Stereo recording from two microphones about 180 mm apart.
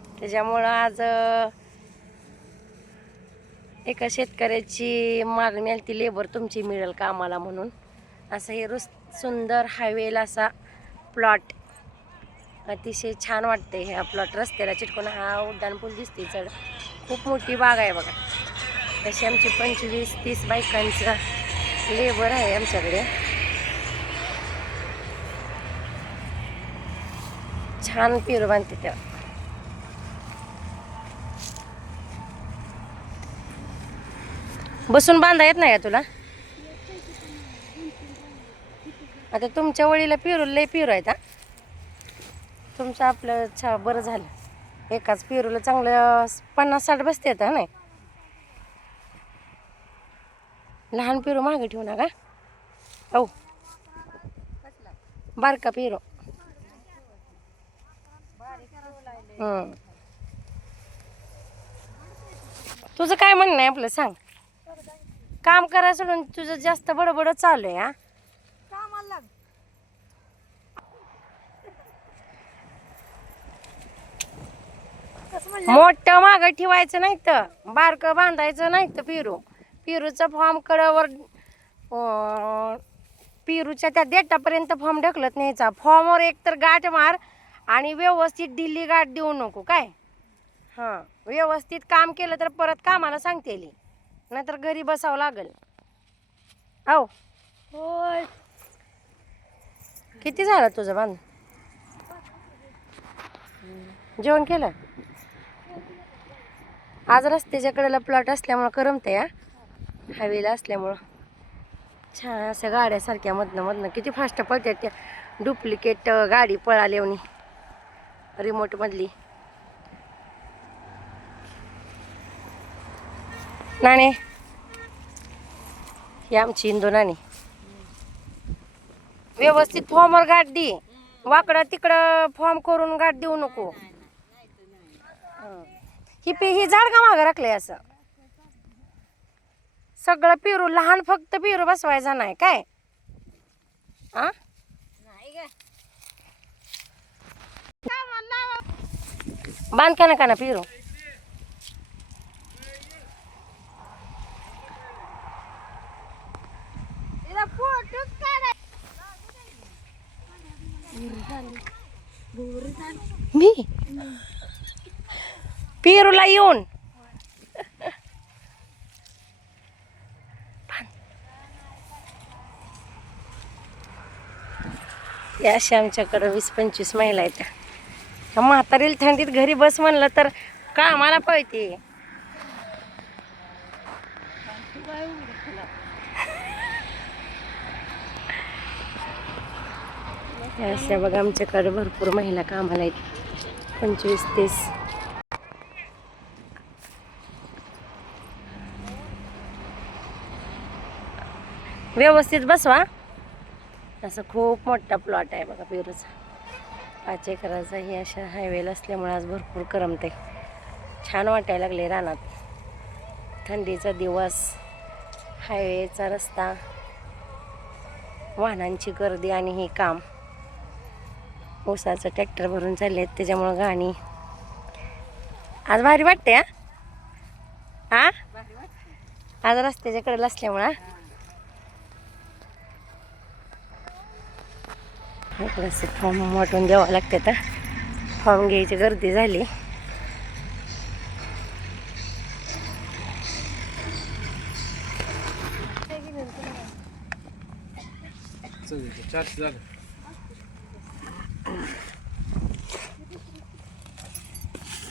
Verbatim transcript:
त्याच्यामुळं आज एका शेतकऱ्याची माल मिळेल ती लेबर तुमची मिळेल कामाला म्हणून असं हे रुस सुंदर हायवेला असा प्लॉट अतिशय छान वाटते. ह्या प्लॉट रस्त्याला चिटकून हा उड्डाणपूल दिसते चढ खूप मोठी बाग आहे बघा. तशी आमची पंचवीस तीस बायकांचा लेबर आहे आमच्याकडे. छान पेरू बांधते त्या. बसून बांधा येत नाही का तुला? आता तुमच्या वळीला पेरू लय पेरू आहेत. हा तुमचं आपलं छा बरं झालं. एकाच पेरूला चांगलं पन्नास साठ बसते येतं नाही. लहान पेरू मागे ठेवू नका. हो बारका पेरू हम्म तुझं काय म्हणणं आहे आपलं सांग. काम करायला सोडून तुझं जास्त बडबड चालू आहे. हा मोठं मागं ठेवायचं नाही तर बारकं बांधायचं नाही तर पेरू पेरूचा फॉर्म कडावर पेरूच्या त्या देठापर्यंत फॉर्म ढकलत न्यायचा. फॉर्मवर एक तर गाठ मार आणि व्यवस्थित ढिल्ली गाठ देऊ नको काय. हां व्यवस्थित काम केलं तर परत कामाला सांगते नाहीतर घरी बसावं लागेल. हो होय किती झालं तुझं बांध? जेवण केलं? आज रस्त्याच्या कडेला प्लॉट असल्यामुळं करमते. या हायवेला असल्यामुळं छान अशा गाड्यासारख्या मधनं मधनं किती फास्ट पळतात त्या. डुप्लिकेट गाडी पळाल्यावनी रिमोटमधली. नाणे ही आमची इंदू नाणी. व्यवस्थित फॉर्मवर गाठ दे. वाकडं तिकडं फॉर्म करून गाठ देऊ नको. ही पे ही झाड का मागं राखलंय असं सगळं पेरू लहान फक्त पेरू बसवायचा नाही काय. आ बांध का ना का ना पेरू. मी पेरूला येऊन अशा आमच्याकडं वीस पंचवीस महिला आहेत. म्हातारीला थंडीत घरी बस म्हणलं तर कामाला पळते. अशा बघा आमच्याकडे भरपूर महिला कामाला आहेत पंचवीस तीस. व्यवस्थित बसवा. असं खूप मोठा प्लॉट आहे बघा पेरूचा पाच एकराचा. ही अशा हायवेला असल्यामुळे आज भरपूर करमते. छान वाटायला लागले रानात. थंडीचा दिवस हायवेचा रस्ता वाहनांची गर्दी आणि हे काम ऊसाचं ट्रॅक्टर भरून चालले आहेत त्याच्यामुळं गाणी आज भारी वाटते. हा हा आज रस्त्याच्या कडेला असल्यामुळं थोडंसं फॉर्म वाटून द्यावं लागते. आता फॉर्म घ्यायची गर्दी झाली.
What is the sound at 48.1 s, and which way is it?
Vehicle, 45° left (ahead or behind).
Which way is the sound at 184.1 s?
90° left.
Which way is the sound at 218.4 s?
5° right (ahead or behind).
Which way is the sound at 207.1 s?
10° right (ahead or behind).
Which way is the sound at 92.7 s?
5° left (ahead or behind).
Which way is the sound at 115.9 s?
10° right (ahead or behind).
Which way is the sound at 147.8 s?
20° left (ahead or behind).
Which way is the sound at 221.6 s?
Centre (ahead or behind).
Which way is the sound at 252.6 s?
15° left (ahead or behind).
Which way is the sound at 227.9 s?
5° left (ahead or behind).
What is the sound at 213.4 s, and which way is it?
Speech, 5° right (ahead or behind).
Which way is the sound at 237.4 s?
85° left.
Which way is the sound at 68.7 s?
15° left (ahead or behind).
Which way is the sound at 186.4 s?
65° left (ahead or behind).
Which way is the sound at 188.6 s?
45° left (ahead or behind).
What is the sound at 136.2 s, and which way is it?
Speech, 15° left (ahead or behind).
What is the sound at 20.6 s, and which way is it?
Speech, 60° left (ahead or behind).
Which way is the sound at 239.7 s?
85° left.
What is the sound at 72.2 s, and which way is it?
Vehicle, 50° right (ahead or behind).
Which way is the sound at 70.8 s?
5° right (ahead or behind).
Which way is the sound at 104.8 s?
75° left (ahead or behind).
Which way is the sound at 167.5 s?
5° left (ahead or behind).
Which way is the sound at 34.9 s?
Centre (ahead or behind).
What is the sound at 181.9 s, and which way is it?
Vehicle, 70° left (ahead or behind).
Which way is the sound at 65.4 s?
5° left (ahead or behind).